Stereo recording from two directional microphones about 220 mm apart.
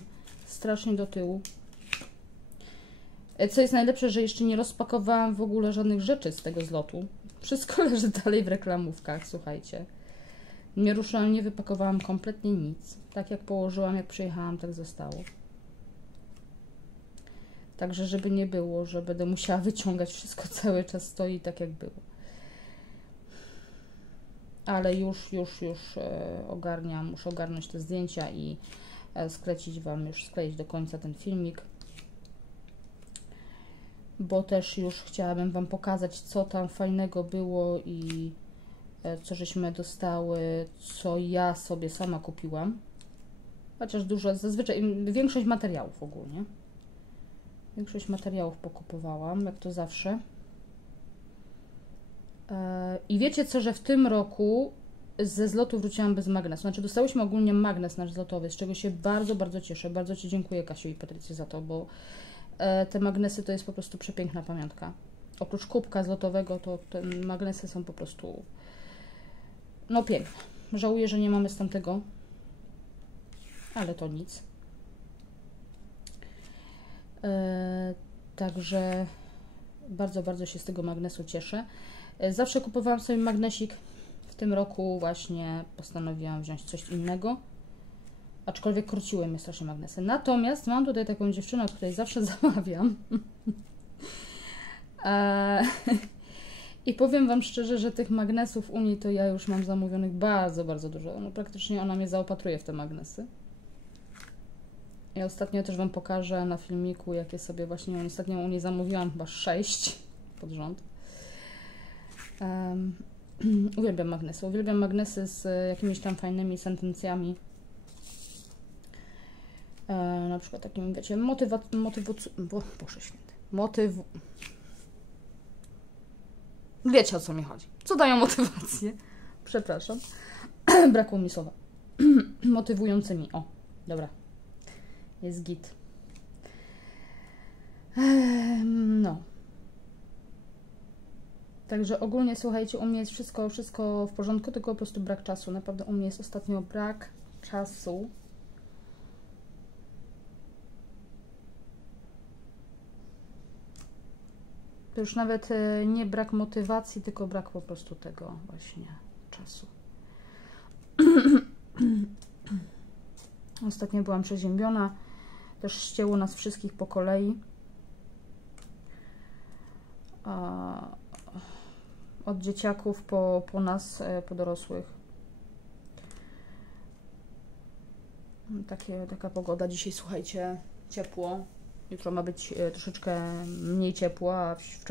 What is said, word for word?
strasznie do tyłu. Co jest najlepsze, że jeszcze nie rozpakowałam w ogóle żadnych rzeczy z tego zlotu. Wszystko leży dalej w reklamówkach, słuchajcie. Nie ruszyłam, nie wypakowałam kompletnie nic. Tak jak położyłam, jak przyjechałam, tak zostało. Także żeby nie było, że będę musiała wyciągać wszystko, cały czas stoi tak jak było. Ale już, już, już e, ogarniam, muszę ogarnąć te zdjęcia i e, sklecić Wam, już skleić do końca ten filmik. Bo też już chciałabym Wam pokazać, co tam fajnego było i e, co żeśmy dostały, co ja sobie sama kupiłam. Chociaż dużo, zazwyczaj, większość materiałów ogólnie. Większość materiałów pokupowałam, jak to zawsze. I wiecie co, że w tym roku ze zlotu wróciłam bez magnesu. Znaczy dostałyśmy ogólnie magnes nasz zlotowy, z czego się bardzo, bardzo cieszę. Bardzo Ci dziękuję, Kasiu i Patrycji, za to, bo te magnesy to jest po prostu przepiękna pamiątka. Oprócz kubka zlotowego, to te magnesy są po prostu no piękne. Żałuję, że nie mamy z tamtego, ale to nic. E, także bardzo, bardzo się z tego magnesu cieszę. E, zawsze kupowałam sobie magnesik. W tym roku właśnie postanowiłam wziąć coś innego. Aczkolwiek korciły mnie strasznie magnesy. Natomiast mam tutaj taką dziewczynę, od której zawsze zamawiam. e, I powiem Wam szczerze, że tych magnesów u niej to ja już mam zamówionych bardzo, bardzo dużo. No, praktycznie ona mnie zaopatruje w te magnesy. Ja ostatnio też Wam pokażę na filmiku, jakie sobie właśnie ostatnio u niej zamówiłam, chyba sześć pod rząd. Um, uwielbiam magnesy. Uwielbiam magnesy z jakimiś tam fajnymi sentencjami. E, na przykład takim, wiecie, motywa... motywu, bo, Boże święty. Motyw... Wiecie, o co mi chodzi. Co dają motywację? Przepraszam. Brakło mi słowa. Motywującymi. O, dobra. Jest git. No. Także ogólnie, słuchajcie, u mnie jest wszystko, wszystko w porządku, tylko po prostu brak czasu. Naprawdę u mnie jest ostatnio brak czasu. To już nawet nie brak motywacji, tylko brak po prostu tego właśnie czasu. Ostatnio byłam przeziębiona. Też ścięło nas wszystkich po kolei. Od dzieciaków po, po nas, po dorosłych. Takie, taka pogoda. Dzisiaj, słuchajcie, ciepło. Jutro ma być troszeczkę mniej ciepło, a wczoraj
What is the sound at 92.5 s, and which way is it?
Speech, 20° left (ahead or behind).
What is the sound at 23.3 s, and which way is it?
Snort, 25° left (ahead or behind).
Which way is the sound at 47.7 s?
25° left (ahead or behind).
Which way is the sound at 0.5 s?
20° left (ahead or behind).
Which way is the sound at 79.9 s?
25° left (ahead or behind).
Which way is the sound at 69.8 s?
20° left (ahead or behind).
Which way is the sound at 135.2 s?
20° left (ahead or behind).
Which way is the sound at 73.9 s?
25° left (ahead or behind).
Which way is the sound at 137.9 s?
15° left (ahead or behind).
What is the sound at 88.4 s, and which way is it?
Speech, 25° left (ahead or behind).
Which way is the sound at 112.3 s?
20° left (ahead or behind).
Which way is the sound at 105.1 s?
20° left (ahead or behind).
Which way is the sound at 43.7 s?
20° left (ahead or behind).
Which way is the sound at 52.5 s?
15° left (ahead or behind).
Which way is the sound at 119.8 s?
20° left (ahead or behind).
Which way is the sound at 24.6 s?
20° left (ahead or behind).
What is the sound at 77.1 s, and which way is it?
Speech, 20° left (ahead or behind).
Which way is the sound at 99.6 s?
25° left (ahead or behind).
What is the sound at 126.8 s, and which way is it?
A woman's voice, centre (ahead or behind).